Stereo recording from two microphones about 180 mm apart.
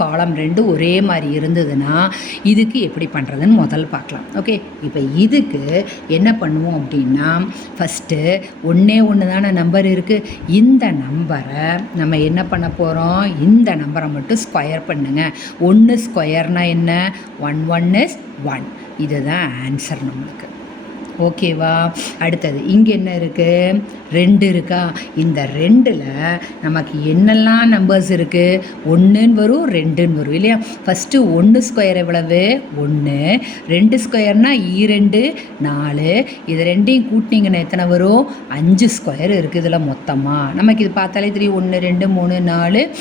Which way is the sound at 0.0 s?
50° left (ahead or behind).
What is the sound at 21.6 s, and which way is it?
A woman's voice, 50° left (ahead or behind).